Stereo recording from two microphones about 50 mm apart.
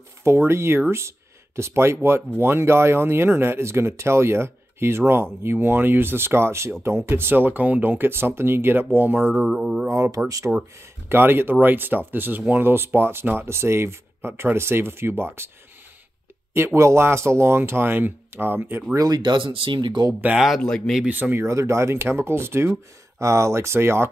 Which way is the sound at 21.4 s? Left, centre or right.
Right.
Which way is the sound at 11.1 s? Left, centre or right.
Right.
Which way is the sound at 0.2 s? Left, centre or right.
Right.